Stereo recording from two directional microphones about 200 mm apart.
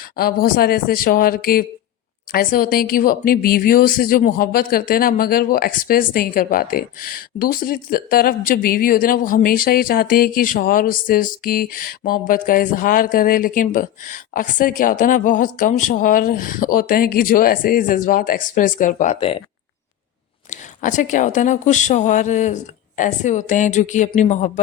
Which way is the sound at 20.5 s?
40° left (ahead or behind).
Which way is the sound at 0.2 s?
45° left (ahead or behind).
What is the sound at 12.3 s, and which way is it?
Speech, 40° left (ahead or behind).